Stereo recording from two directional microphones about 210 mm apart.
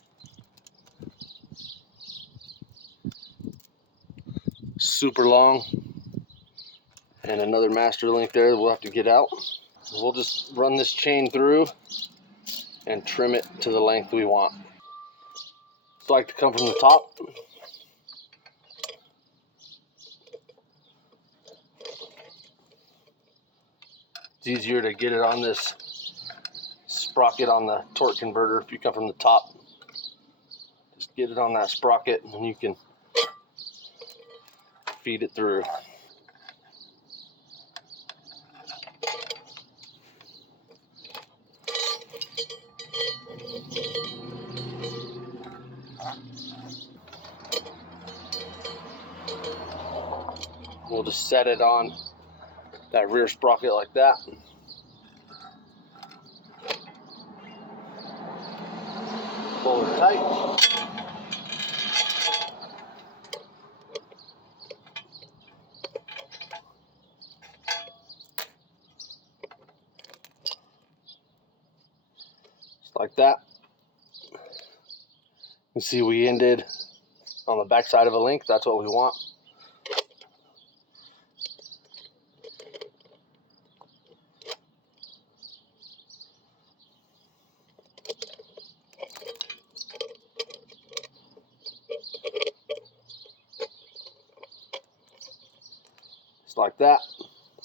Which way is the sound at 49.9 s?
25° left (ahead or behind).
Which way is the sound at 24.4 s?
35° left (ahead or behind).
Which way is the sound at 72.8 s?
40° left (ahead or behind).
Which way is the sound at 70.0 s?
Centre (ahead or behind).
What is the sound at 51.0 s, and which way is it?
Speech, 40° left (ahead or behind).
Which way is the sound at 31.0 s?
40° left (ahead or behind).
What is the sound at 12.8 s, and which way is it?
Speech, 45° left (ahead or behind).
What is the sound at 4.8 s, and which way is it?
Speech, 45° left (ahead or behind).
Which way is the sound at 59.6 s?
40° left (ahead or behind).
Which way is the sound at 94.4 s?
5° right (ahead or behind).